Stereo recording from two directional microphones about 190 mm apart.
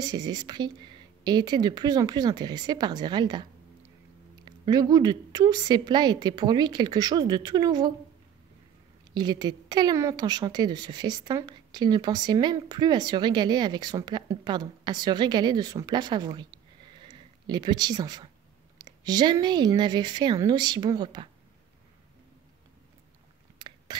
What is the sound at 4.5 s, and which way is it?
A woman's voice, 20° right (ahead or behind).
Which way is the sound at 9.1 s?
20° right (ahead or behind).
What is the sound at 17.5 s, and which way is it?
A woman's voice, 20° right (ahead or behind).